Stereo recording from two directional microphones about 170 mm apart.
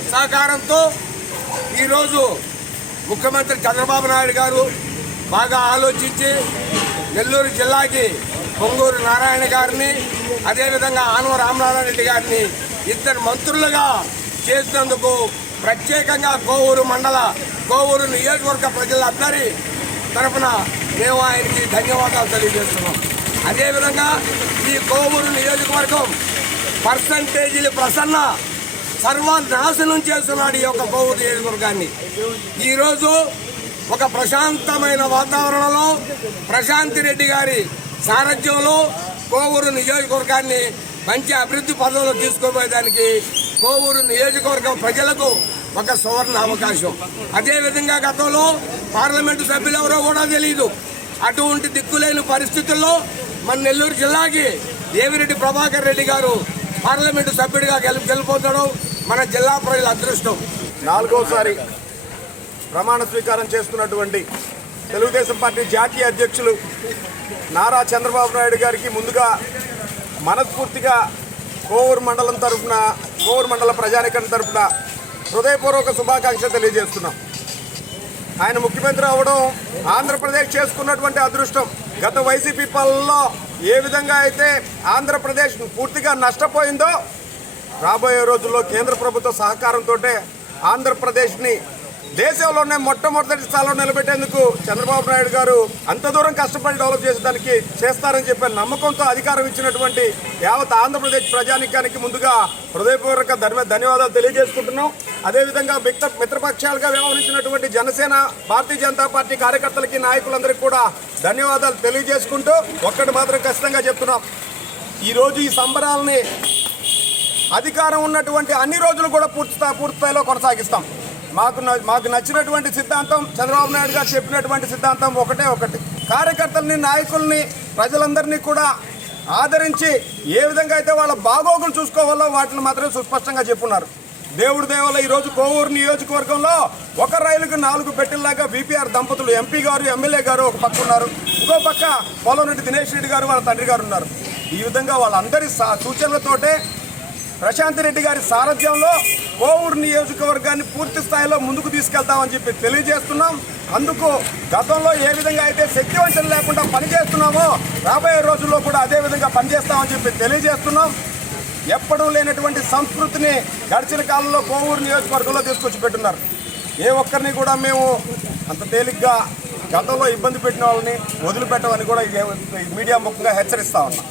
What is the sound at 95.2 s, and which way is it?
A man's voice, 25° right (ahead or behind).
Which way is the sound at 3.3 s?
20° right (ahead or behind).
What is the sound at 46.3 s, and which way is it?
A man's voice, 20° right (ahead or behind).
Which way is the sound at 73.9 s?
5° right (ahead or behind).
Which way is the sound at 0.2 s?
20° right (ahead or behind).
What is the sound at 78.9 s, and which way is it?
A man's voice, centre (ahead or behind).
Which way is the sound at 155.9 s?
25° right (ahead or behind).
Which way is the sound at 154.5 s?
25° right (ahead or behind).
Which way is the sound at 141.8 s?
25° right (ahead or behind).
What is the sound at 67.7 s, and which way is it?
A man's voice, 5° right (ahead or behind).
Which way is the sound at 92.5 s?
Centre (ahead or behind).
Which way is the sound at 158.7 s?
20° right (ahead or behind).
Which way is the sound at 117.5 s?
20° right (ahead or behind).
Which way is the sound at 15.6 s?
20° right (ahead or behind).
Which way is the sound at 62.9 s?
25° right (ahead or behind).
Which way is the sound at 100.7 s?
20° right (ahead or behind).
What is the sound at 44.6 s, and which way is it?
A man's voice, 25° right (ahead or behind).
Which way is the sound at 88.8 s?
Centre (ahead or behind).